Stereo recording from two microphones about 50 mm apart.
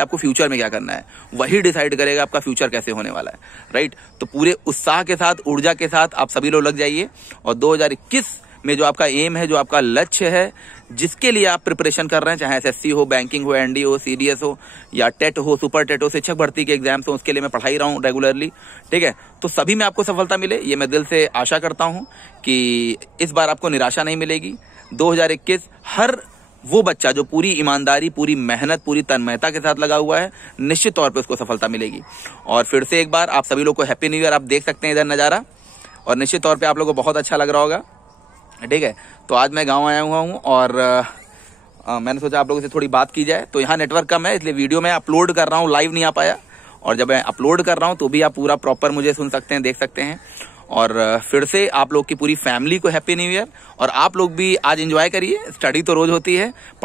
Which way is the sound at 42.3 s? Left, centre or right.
Left.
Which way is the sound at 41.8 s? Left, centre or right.
Centre.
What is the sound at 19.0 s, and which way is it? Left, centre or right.
A man's voice, left.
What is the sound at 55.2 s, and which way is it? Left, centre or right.
Speech, left.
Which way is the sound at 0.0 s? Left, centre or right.
Left.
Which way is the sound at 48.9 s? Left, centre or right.
Left.